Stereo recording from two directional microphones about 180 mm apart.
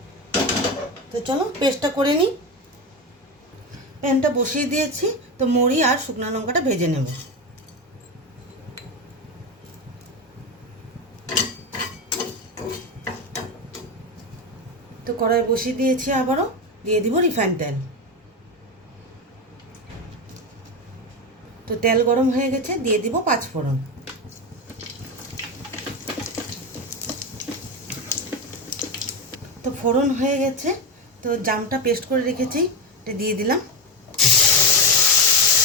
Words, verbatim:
তো চলো পেস্টটা করে নিই। প্যানটা বসিয়ে দিয়েছি, তো মরি আর শুকনো লঙ্কাটা ভেজে নেব। তো কড়াই বসিয়ে দিয়েছি, আবারও দিয়ে দিব রিফাইন তেল। তো তেল গরম হয়ে গেছে, দিয়ে দিব পাঁচ ফোড়ন। তো ফোড়ন হয়ে গেছে, তো জামটা পেস্ট করে রেখেছি এটা দিয়ে দিলাম।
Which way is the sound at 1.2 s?
25° right (ahead or behind).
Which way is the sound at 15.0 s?
55° right (ahead or behind).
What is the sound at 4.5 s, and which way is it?
Speech, 40° right (ahead or behind).